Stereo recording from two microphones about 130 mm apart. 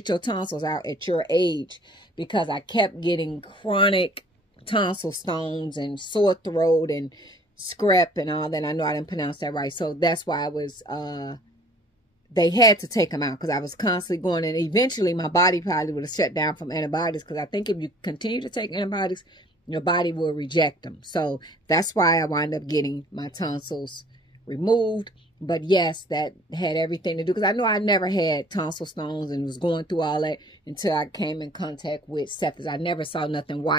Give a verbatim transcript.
your tonsils out at your age, because I kept getting chronic tonsil stones and sore throat and scrap and all that. I know I didn't pronounce that right. So that's why I was, uh, they had to take them out, because I was constantly going, and eventually my body probably would have shut down from antibiotics, because I think if you continue to take antibiotics, your body will reject them. So that's why I wound up getting my tonsils removed. But yes, that had everything to do, because I know I never had tonsil stones and was going through all that until I came in contact with Cephas. I never saw nothing white.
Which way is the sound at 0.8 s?
40° right (ahead or behind).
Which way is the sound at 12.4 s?
30° left (ahead or behind).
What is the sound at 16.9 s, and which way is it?
Speech, 35° left (ahead or behind).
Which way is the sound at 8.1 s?
30° left (ahead or behind).